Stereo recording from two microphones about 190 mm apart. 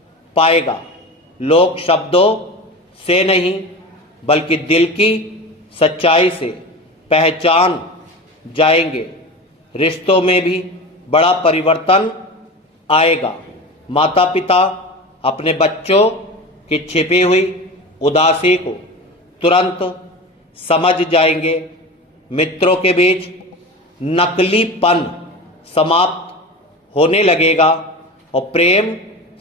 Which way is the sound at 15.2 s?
30° left (ahead or behind).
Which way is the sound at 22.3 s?
30° left (ahead or behind).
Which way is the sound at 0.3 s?
30° left (ahead or behind).